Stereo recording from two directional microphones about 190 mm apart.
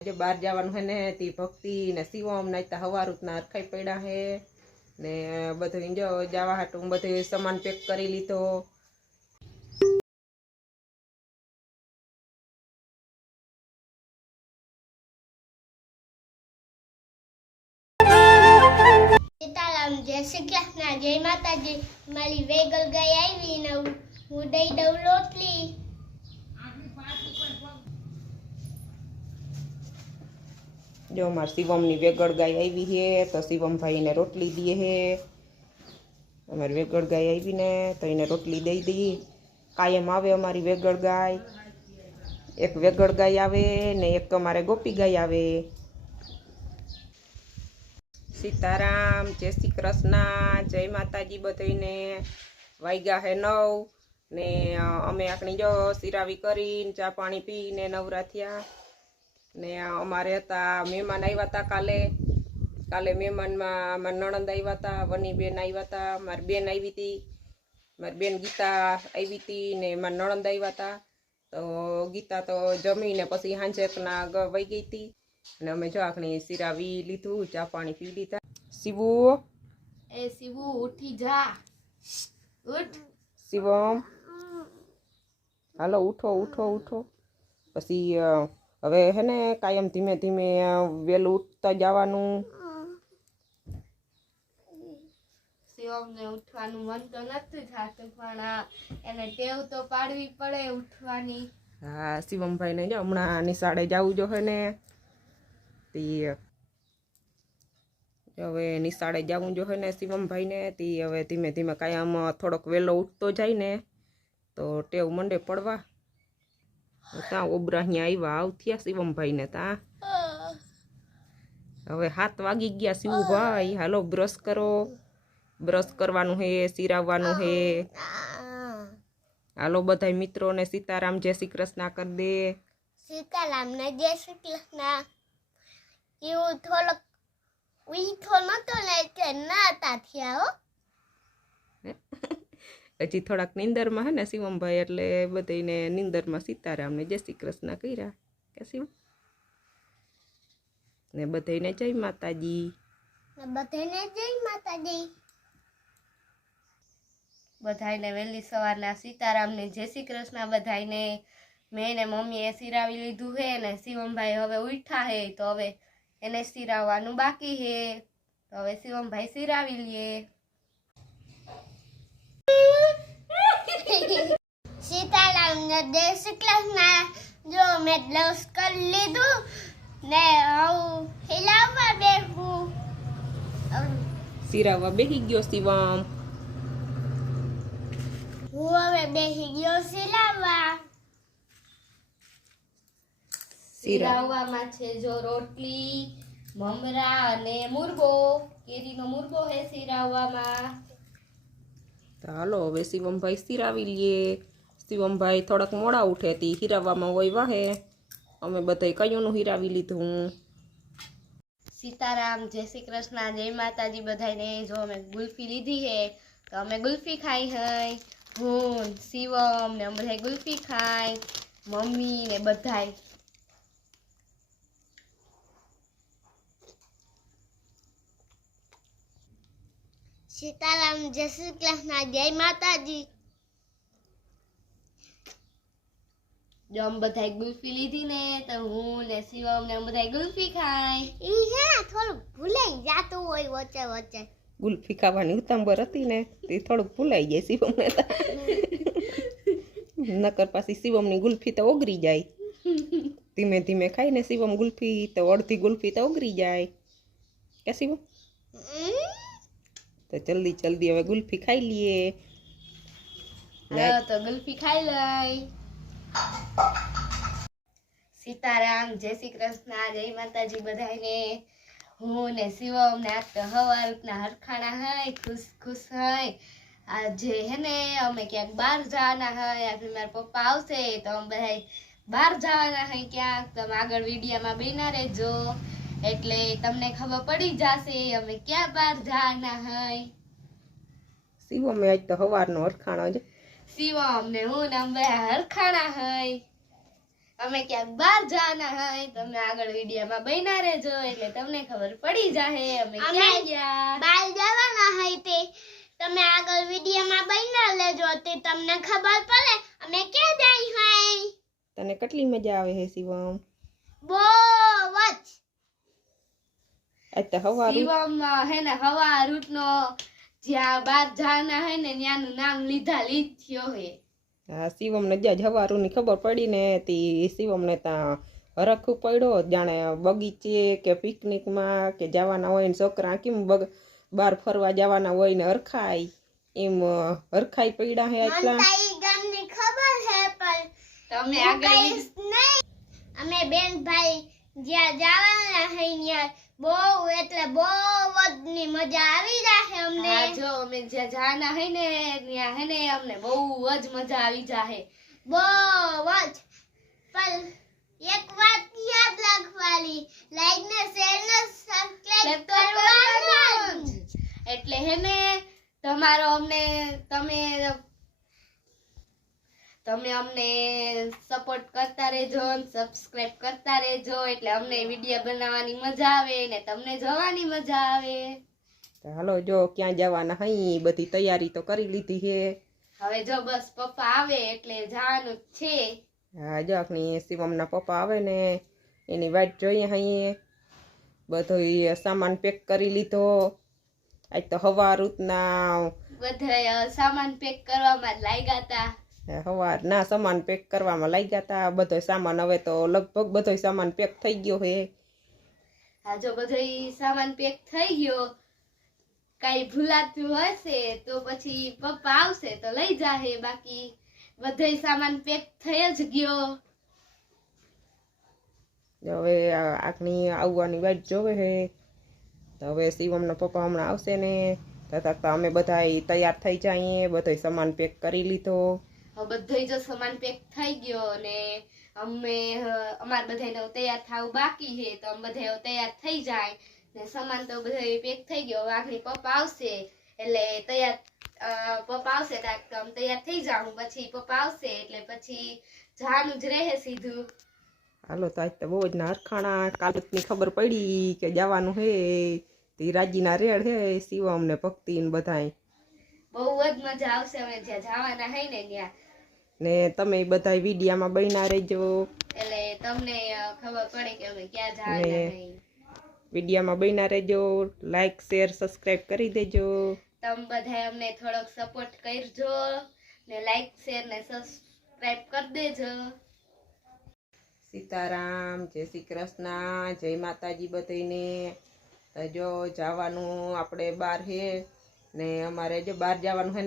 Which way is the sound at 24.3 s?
10° left (ahead or behind).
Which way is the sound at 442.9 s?
5° right (ahead or behind).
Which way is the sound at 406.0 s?
10° left (ahead or behind).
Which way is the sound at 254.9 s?
45° right (ahead or behind).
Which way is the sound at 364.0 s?
Centre (ahead or behind).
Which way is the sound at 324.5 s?
30° right (ahead or behind).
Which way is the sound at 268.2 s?
5° left (ahead or behind).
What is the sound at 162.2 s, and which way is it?
A woman's voice, centre (ahead or behind).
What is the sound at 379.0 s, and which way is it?
Speech, 20° right (ahead or behind).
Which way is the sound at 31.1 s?
20° left (ahead or behind).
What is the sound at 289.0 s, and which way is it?
A child's voice, centre (ahead or behind).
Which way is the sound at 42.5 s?
15° left (ahead or behind).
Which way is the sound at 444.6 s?
10° left (ahead or behind).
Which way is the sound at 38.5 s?
Centre (ahead or behind).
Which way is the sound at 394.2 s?
20° right (ahead or behind).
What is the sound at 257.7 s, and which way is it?
Speech, 40° right (ahead or behind).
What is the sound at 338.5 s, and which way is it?
Child singing, 10° right (ahead or behind).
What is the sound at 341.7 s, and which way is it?
Child singing, 15° right (ahead or behind).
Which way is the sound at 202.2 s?
20° right (ahead or behind).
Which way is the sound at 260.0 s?
40° right (ahead or behind).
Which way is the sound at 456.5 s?
Centre (ahead or behind).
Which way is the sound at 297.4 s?
Centre (ahead or behind).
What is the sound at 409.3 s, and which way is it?
A child's voice, 10° left (ahead or behind).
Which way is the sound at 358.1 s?
15° left (ahead or behind).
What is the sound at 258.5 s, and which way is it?
Babbling, 5° right (ahead or behind).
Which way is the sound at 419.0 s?
20° right (ahead or behind).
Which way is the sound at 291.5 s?
15° right (ahead or behind).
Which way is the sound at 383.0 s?
10° left (ahead or behind).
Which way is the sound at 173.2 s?
30° left (ahead or behind).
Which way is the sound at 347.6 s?
Centre (ahead or behind).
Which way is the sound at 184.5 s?
30° right (ahead or behind).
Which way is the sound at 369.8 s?
10° left (ahead or behind).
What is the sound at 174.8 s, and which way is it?
A child's voice, centre (ahead or behind).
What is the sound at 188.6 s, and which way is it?
Child singing, 10° left (ahead or behind).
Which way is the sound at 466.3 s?
25° right (ahead or behind).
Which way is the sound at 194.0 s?
15° left (ahead or behind).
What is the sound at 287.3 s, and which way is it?
A woman's voice, 25° left (ahead or behind).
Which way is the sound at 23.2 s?
5° left (ahead or behind).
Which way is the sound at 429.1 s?
5° left (ahead or behind).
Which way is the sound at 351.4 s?
Centre (ahead or behind).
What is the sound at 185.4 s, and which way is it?
Speech, 25° right (ahead or behind).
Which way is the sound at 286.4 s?
Centre (ahead or behind).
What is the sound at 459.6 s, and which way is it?
Speech, 15° right (ahead or behind).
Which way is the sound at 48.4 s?
Centre (ahead or behind).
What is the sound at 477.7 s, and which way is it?
Speech, 5° left (ahead or behind).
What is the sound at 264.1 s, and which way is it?
A woman's voice, 20° left (ahead or behind).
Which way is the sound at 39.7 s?
10° left (ahead or behind).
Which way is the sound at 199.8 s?
30° left (ahead or behind).